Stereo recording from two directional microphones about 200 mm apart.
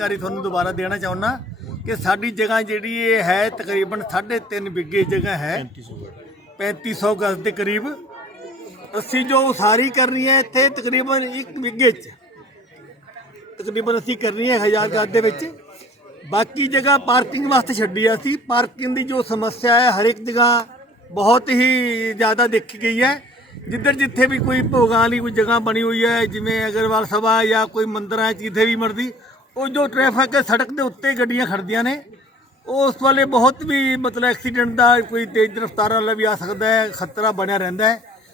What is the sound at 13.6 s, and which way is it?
Speech, 30° left (ahead or behind).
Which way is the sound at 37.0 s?
20° left (ahead or behind).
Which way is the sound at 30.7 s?
15° left (ahead or behind).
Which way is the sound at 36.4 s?
Centre (ahead or behind).